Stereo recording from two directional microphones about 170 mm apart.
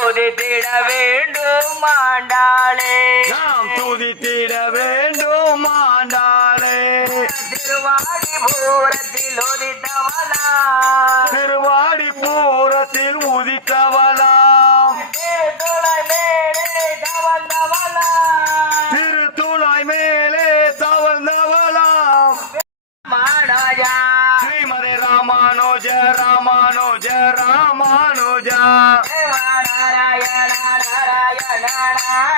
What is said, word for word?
துதித்திட வேண்டும் ஆண்டாளே நாம் துதித்திட வேண்டும் ஆண்டாளே திருவாடி பூரத்தில் உதித்தவளா திருவாடி பூரத்தில் உதித்தவளா திருத்துளை மேலே தவழ்ந்தவளா மானோஜா ஸ்ரீமதி ராமானுஜ ராமானுஜ ராமானுஜா நாராயண நாராயண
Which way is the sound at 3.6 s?
35° left (ahead or behind).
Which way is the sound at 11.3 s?
30° left (ahead or behind).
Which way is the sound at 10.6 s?
10° right (ahead or behind).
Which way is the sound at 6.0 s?
45° left (ahead or behind).